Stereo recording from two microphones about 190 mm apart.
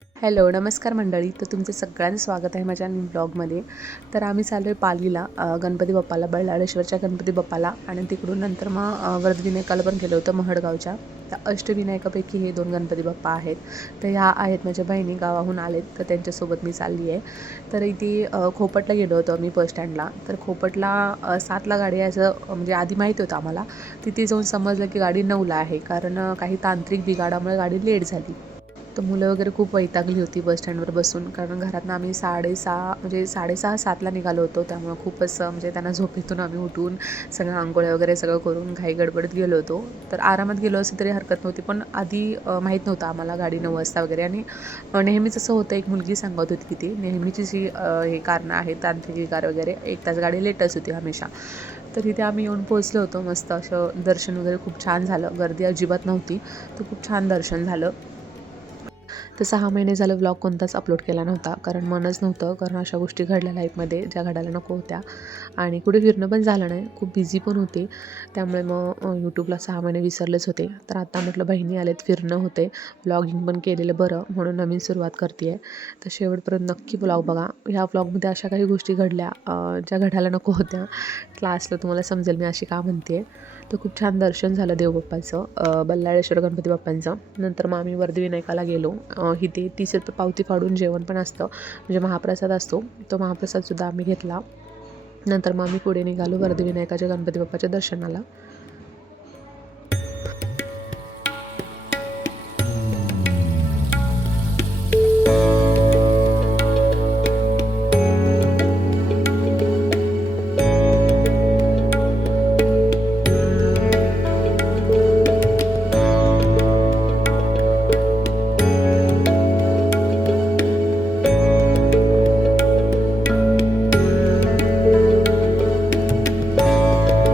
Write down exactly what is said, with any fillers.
Hello नमस्कार मंडळी. तर तुमचं सगळ्यांचं स्वागत आहे माझ्या ब्लॉगमध्ये. तर आम्ही चाललो आहे पालीला गणपती बाप्पाला, बल्लाळेश्वरच्या गणपती बाप्पाला, आणि तिकडून नंतर मग वरदविनायकाला पण गेलो होतं महडगावच्या. तर अष्टविनायकापैकी हे दोन गणपती बाप्पा आहेत. तर ह्या आहेत माझ्या बहिणी गावाहून आलेत, तर त्यांच्यासोबत मी चालली आहे. तर इथे खोपटला गेलो होतो आम्ही बस स्टँडला. तर खोपटला सातला गाडी आहे असं म्हणजे आधी माहिती होतं आम्हाला. तिथे जाऊन समजलं की गाडी नऊला आहे, कारण काही तांत्रिक बिघाडामुळे गाडी लेट झाली. तर मुलं वगैरे खूप वैतागली होती बस स्टँडवर बसून, कारण घरातनं आम्ही साडेसहा म्हणजे साडेसहा सातला निघालो होतो. त्यामुळे खूपच म्हणजे त्यांना झोपेतून आम्ही उठून सगळं आंघोळ्या वगैरे सगळं करून घाई गडबडीत गेलो होतो. तर आरामात गेलो असं तरी हरकत नव्हती, पण आधी माहीत नव्हतं आम्हाला गाडी नऊ वाजता वगैरे. आणि नेहमीच असं होतं, एक मुलगी सांगत होती की ती नेहमीची जी हे कारणं आहेत तांत्रिक विकार वगैरे, एक तास गाडी लेटच होती हमेशा. तर इथे आम्ही येऊन पोचलो होतो. मस्त असं दर्शन वगैरे खूप छान झालं, गर्दी अजिबात नव्हती, तर खूप छान दर्शन झालं. तर सहा महिने झालं व्लॉग कोणताच अपलोड केला नव्हता, कारण मनच नव्हतं, कारण अशा गोष्टी घडल्या लाईफमध्ये ज्या घडायला नको होत्या, आणि कुठे फिरणं पण झालं नाही, खूप बिझी पण होते. त्यामुळे मग यूट्यूबला सहा महिने विसरलेच होते. तर आता म्हटलं बहिणी आलेत, फिरणं होते, व्लॉगिंग पण केलेलं बरं, म्हणून नवीन सुरुवात करते आहे. तर शेवटपर्यंत नक्की व्लॉग बघा. ह्या व्लॉगमध्ये अशा काही गोष्टी घडल्या ज्या घडायला नको होत्या. क्लासला तुम्हाला समजेल मी अशी का म्हणते. तर खूप छान दर्शन झालं देवबाप्पाचं, बल्लाळेश्वर गणपती बाप्पांचं. नंतर मग आम्ही वरदविनायकाला गेलो. इथे तीस रुपये पावती फाडून जेवण पण असतं, म्हणजे महाप्रसाद असतो, तो महाप्रसादसुद्धा आम्ही घेतला. नंतर मग आम्ही पुढे निघालो वरदविनायकाच्या गणपती बाप्पाच्या दर्शनाला.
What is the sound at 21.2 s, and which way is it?
A woman's voice, 15° right (ahead or behind).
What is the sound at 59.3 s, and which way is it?
A woman's voice, 20° right (ahead or behind).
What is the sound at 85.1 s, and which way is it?
Speech, 15° right (ahead or behind).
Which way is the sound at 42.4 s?
15° right (ahead or behind).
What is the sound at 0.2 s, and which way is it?
Speech, 20° right (ahead or behind).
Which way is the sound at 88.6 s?
15° right (ahead or behind).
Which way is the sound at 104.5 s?
10° left (ahead or behind).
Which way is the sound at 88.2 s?
Centre (ahead or behind).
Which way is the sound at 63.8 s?
15° right (ahead or behind).